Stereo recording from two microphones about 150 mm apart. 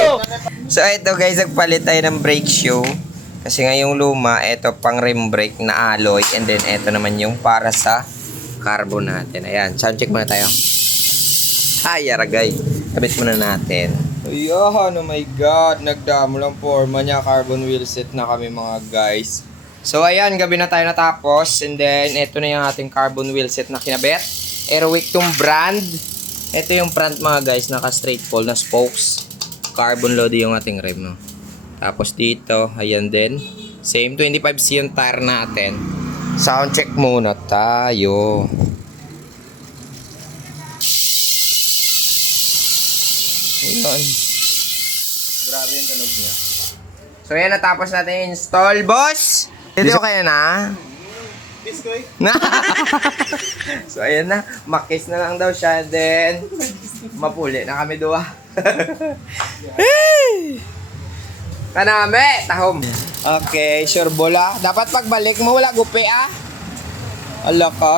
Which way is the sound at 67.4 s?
30° left (ahead or behind).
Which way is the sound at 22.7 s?
5° left (ahead or behind).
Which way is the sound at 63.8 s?
40° left (ahead or behind).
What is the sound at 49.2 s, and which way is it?
A woman's voice, 15° left (ahead or behind).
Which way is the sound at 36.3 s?
20° left (ahead or behind).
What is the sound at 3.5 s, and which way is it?
Speech, 5° right (ahead or behind).